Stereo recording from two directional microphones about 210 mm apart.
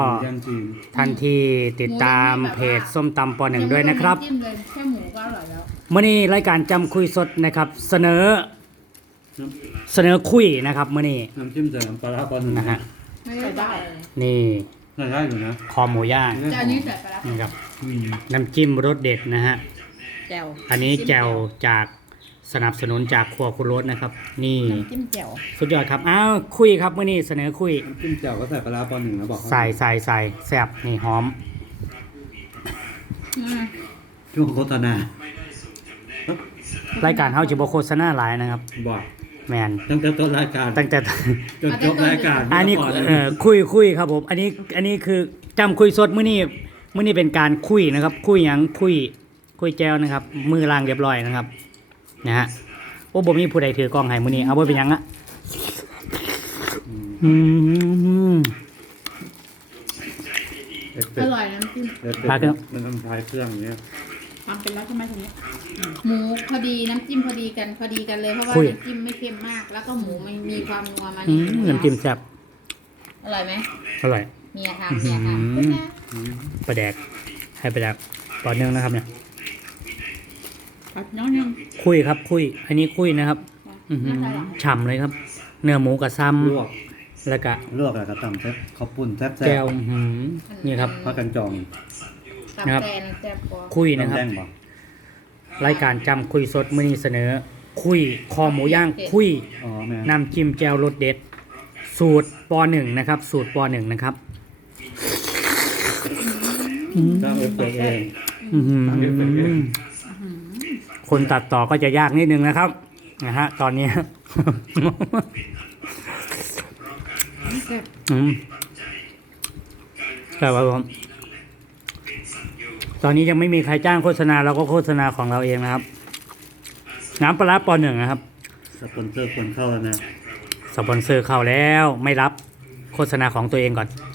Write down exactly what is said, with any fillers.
ท่านที่ติดตามเพจส้มตำปอหนึ่งด้วยนะครับเมื่อนี้รายการจำคุยสดนะครับเสนอเสนอคุยนะครับเมื่อนี้น้ำจิ้มใส่น้ำปลาร้าปอหนึ่งนะฮะได้นี่ได้อยู่นะคอหมูย่างนี่ครับน้ำจิ้มรสเด็ดนะฮะอันนี้แจ่วจากสนับสนุนจากครัวคุณรสนะครับนี่น้ำจิ้มแจ่วสุดยอดครับอ้าวคุยครับเมื่อนี้เสนอคุยน้ำจิ้มแจ่วก็ใส่ปลาร้าปอหนึ่งนะบอกใส่ใส่ใส่แซ่บนี่หอมช่วงโฆษณารายการเฮาจะบ่โฆษณาหลายนะครับบอกแมนตั้งแต่ต้นรายการตั้งแต่จนจบรายการอันนี้เอ่อคุยคุยครับผมอันนี้อันนี้คือจำคุยสดมื้อนี้มื้อนี้เป็นการคุยนะครับคุยหยังคุยคุยแจวนะครับมือล้างเรียบร้อยนะครับนะฮะโอ้บ่มีผู้ใดถือกล้องให้มื้อนี้เอาบ่เป็นหยังอะอืมอร่อยน้ำจิ้มปลาเครื่องมันทำทายเครื่องเนี้ยทำเป็นแล้วใช่ไหมทีนี้หมูพอดีน้ำจิ้มพอดีกันพอดีกันเลยเพราะว่าน้ำจิ้มไม่เค็มมากแล้วก็หมูมันมีความนัวมานี่น้ำจิ้มแซ่บอร่อยไหมอร่อยเมียทำเมียทำปลาแดกให้ปลาแดกต่อเนื่องนะครับเนี่ยคุยครับคุยอันนี้คุยนะครับฉ่ำเลยครับเนื้อหมูกับซ้ำลวกแล้วก็ลวกแล้วก็ตำแซ่บข้าวปุ้นแซ่บแก้วนี่ครับพระกันจองนะครับคุยนะครับรายการจำคุยสดมื้อนี้เสนอคุยคอหมูย่างคุยน้ำจิ้มแจ่วรสเด็ดสูตรปอหนึ่งนะครับสูตรปอหนึ่งนะครับคนตัดต่อก็จะยากนิดนึงนะครับนะฮะตอนนี้แต่ว่าผมตอนนี้ยังไม่มีใครจ้างโฆษณาเราก็โฆษณาของเราเองนะครับน้ำปลาร้าปอหนึ่งนะครับสปอนเซอร์คนเข้าแล้วนะสปอนเซอร์เข้าแล้วไม่รับโฆษณาของตัวเองก่อน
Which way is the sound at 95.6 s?
15° right (ahead or behind).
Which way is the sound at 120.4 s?
5° right (ahead or behind).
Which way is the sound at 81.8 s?
10° right (ahead or behind).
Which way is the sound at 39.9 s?
40° left (ahead or behind).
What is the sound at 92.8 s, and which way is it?
Speech, 45° left (ahead or behind).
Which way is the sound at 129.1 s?
40° left (ahead or behind).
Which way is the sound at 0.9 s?
15° right (ahead or behind).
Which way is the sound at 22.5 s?
30° right (ahead or behind).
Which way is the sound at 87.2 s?
15° right (ahead or behind).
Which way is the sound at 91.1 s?
45° left (ahead or behind).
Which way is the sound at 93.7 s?
15° right (ahead or behind).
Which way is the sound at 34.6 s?
45° left (ahead or behind).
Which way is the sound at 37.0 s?
20° right (ahead or behind).